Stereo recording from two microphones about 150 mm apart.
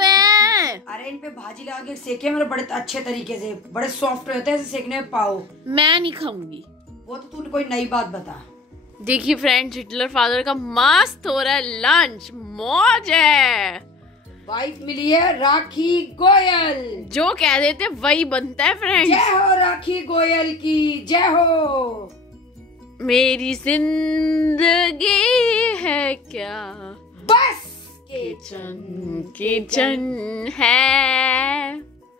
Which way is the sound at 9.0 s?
5° right (ahead or behind).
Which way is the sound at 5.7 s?
35° right (ahead or behind).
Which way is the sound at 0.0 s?
25° right (ahead or behind).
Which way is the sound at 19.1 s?
40° left (ahead or behind).